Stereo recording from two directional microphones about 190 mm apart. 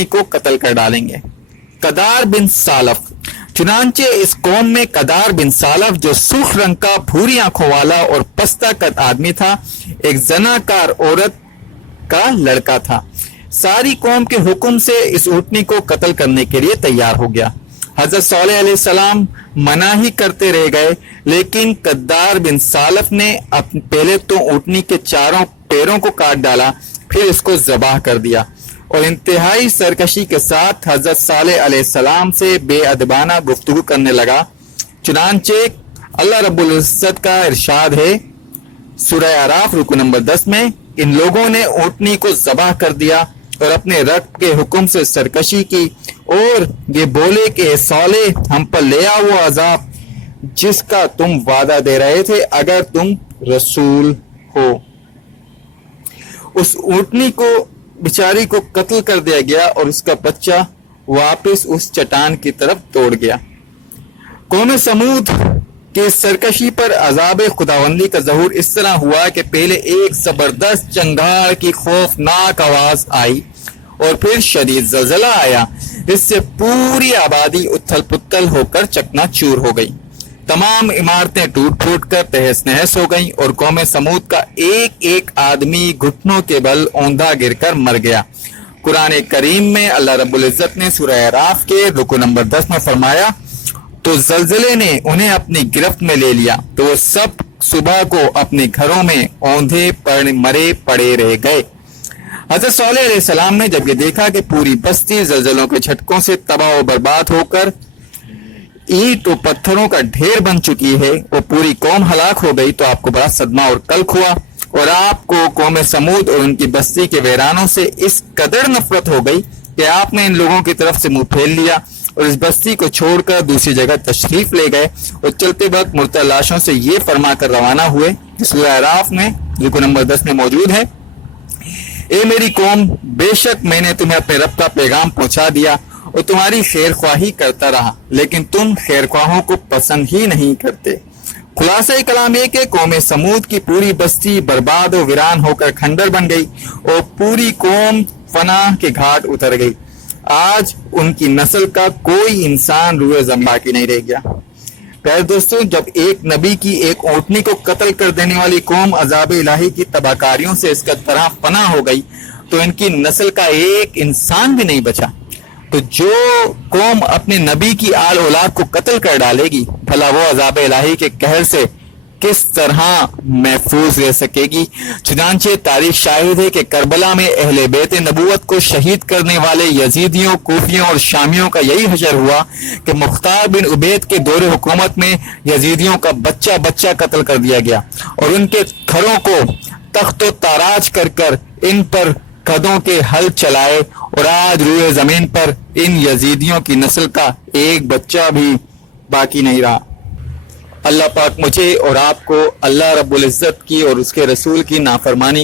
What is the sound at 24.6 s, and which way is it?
Speech, 50° left (ahead or behind).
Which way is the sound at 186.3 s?
40° left (ahead or behind).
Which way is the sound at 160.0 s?
45° left (ahead or behind).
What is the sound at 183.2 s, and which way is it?
Music, 40° left (ahead or behind).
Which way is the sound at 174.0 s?
40° left (ahead or behind).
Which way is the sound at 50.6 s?
55° left (ahead or behind).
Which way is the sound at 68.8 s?
50° left (ahead or behind).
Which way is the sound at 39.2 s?
50° left (ahead or behind).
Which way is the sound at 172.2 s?
40° left (ahead or behind).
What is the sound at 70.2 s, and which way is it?
Speech, 50° left (ahead or behind).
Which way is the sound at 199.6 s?
40° left (ahead or behind).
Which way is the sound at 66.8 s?
55° left (ahead or behind).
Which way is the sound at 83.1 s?
50° left (ahead or behind).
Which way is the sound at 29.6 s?
50° left (ahead or behind).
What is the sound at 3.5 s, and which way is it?
Speech, 50° left (ahead or behind).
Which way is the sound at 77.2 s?
50° left (ahead or behind).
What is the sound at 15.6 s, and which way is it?
Speech, 50° left (ahead or behind).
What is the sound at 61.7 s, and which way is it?
Speech, 50° left (ahead or behind).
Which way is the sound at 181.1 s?
40° left (ahead or behind).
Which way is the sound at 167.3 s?
45° left (ahead or behind).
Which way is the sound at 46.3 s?
50° left (ahead or behind).